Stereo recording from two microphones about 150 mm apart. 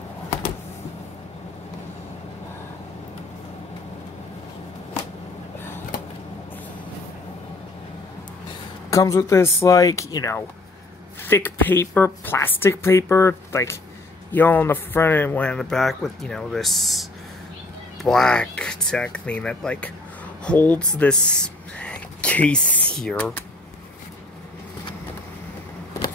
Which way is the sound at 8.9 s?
20° left (ahead or behind).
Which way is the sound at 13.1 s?
20° left (ahead or behind).